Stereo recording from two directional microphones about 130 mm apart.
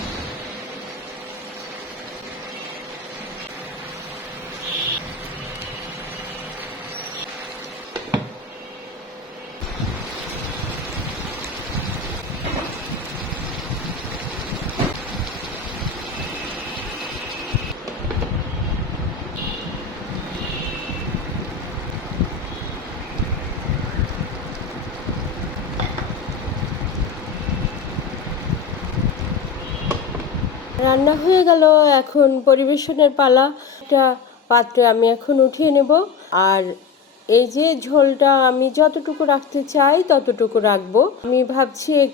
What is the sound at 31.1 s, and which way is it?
A child's voice, 25° left (ahead or behind).